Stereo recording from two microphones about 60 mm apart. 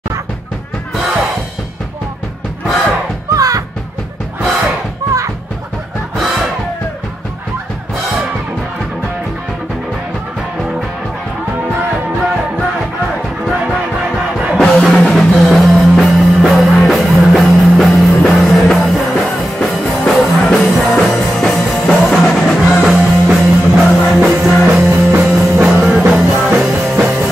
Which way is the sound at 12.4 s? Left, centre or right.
Centre.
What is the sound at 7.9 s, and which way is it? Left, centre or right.
Music, centre.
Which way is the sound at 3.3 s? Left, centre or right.
Right.